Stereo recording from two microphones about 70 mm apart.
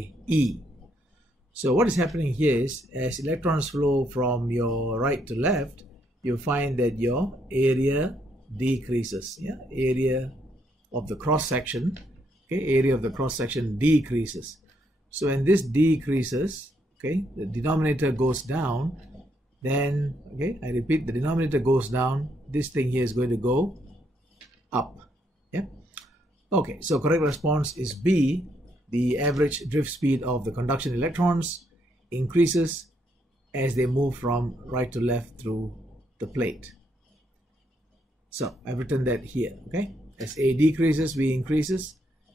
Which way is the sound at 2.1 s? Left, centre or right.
Right.